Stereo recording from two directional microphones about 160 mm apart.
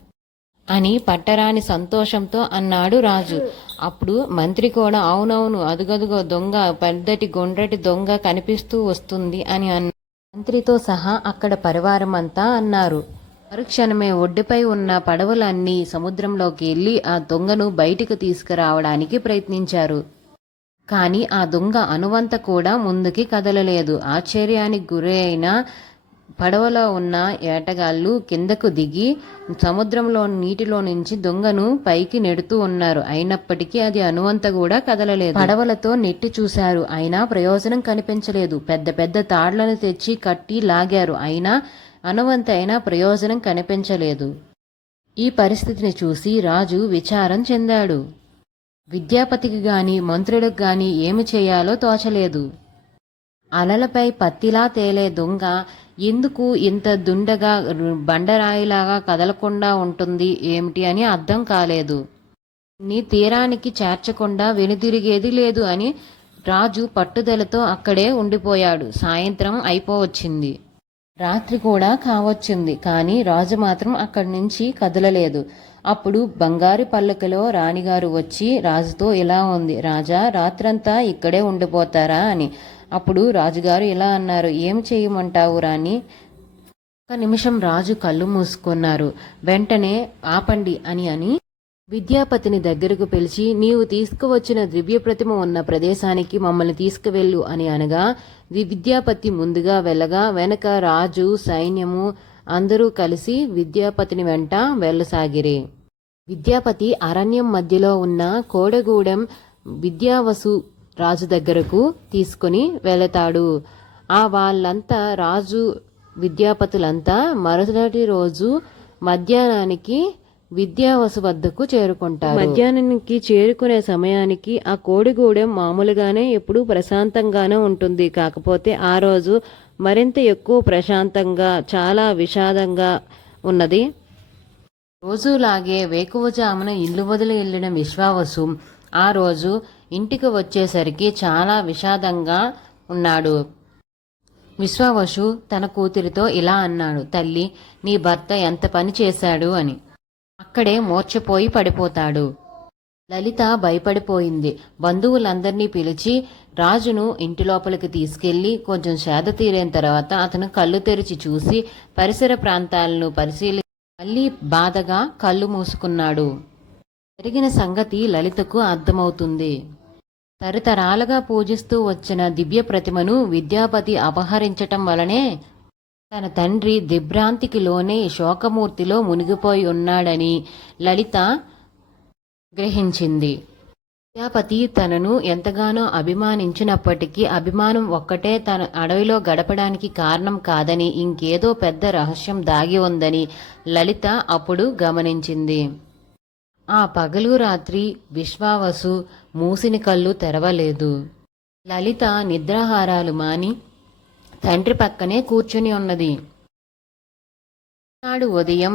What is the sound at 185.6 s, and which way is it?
A woman's voice, 40° left (ahead or behind).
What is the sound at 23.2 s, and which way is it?
A woman's voice, 35° left (ahead or behind).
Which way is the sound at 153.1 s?
30° left (ahead or behind).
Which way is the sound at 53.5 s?
35° left (ahead or behind).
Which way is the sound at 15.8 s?
25° left (ahead or behind).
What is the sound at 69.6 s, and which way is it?
A woman's voice, 40° left (ahead or behind).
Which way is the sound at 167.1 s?
30° left (ahead or behind).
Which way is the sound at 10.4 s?
25° left (ahead or behind).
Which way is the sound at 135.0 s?
35° left (ahead or behind).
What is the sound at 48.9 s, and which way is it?
A woman's voice, 25° left (ahead or behind).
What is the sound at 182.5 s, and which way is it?
A woman's voice, 35° left (ahead or behind).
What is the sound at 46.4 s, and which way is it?
A woman's voice, 35° left (ahead or behind).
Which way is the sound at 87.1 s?
35° left (ahead or behind).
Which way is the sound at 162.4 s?
40° left (ahead or behind).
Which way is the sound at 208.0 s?
40° left (ahead or behind).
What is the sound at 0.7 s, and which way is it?
A woman's voice, 45° left (ahead or behind).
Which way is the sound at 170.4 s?
35° left (ahead or behind).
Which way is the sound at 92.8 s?
35° left (ahead or behind).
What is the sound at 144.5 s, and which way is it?
A woman's voice, 30° left (ahead or behind).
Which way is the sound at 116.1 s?
35° left (ahead or behind).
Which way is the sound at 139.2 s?
40° left (ahead or behind).